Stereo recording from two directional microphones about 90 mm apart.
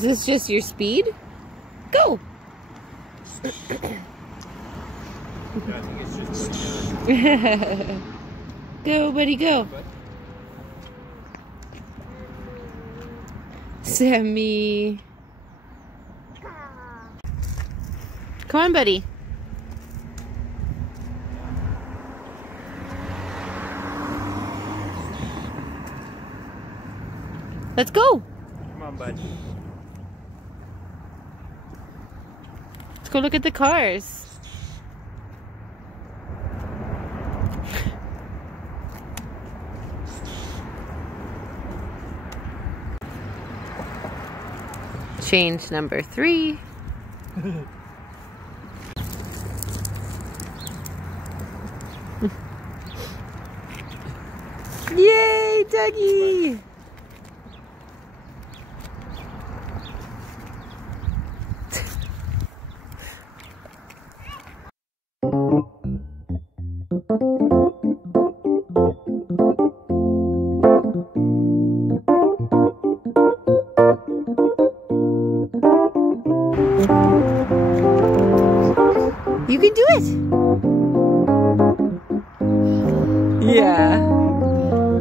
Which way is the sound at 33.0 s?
65° right (ahead or behind).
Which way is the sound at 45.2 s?
20° right (ahead or behind).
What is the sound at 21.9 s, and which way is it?
Vehicle, 20° right (ahead or behind).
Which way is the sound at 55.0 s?
35° right (ahead or behind).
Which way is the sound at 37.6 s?
75° right (ahead or behind).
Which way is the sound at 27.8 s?
70° right (ahead or behind).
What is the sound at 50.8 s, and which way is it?
Clip-clop, 60° left (ahead or behind).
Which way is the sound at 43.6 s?
40° left (ahead or behind).